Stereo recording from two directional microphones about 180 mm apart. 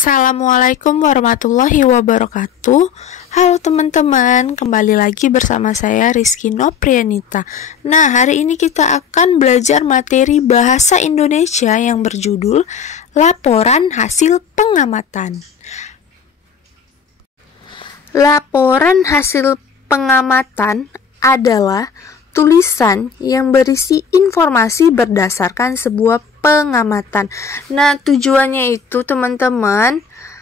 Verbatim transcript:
Assalamualaikum warahmatullahi wabarakatuh. Halo teman-teman, kembali lagi bersama saya Rizky Noprianita. Nah, hari ini kita akan belajar materi bahasa Indonesia yang berjudul Laporan Hasil Pengamatan. Laporan hasil pengamatan adalah tulisan yang berisi informasi berdasarkan sebuah pengamatan. Nah, tujuannya itu teman-teman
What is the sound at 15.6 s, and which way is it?
Speech, 40° left (ahead or behind).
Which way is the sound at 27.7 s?
Centre (ahead or behind).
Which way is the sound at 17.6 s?
25° left (ahead or behind).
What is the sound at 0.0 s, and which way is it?
A woman's voice, 50° left (ahead or behind).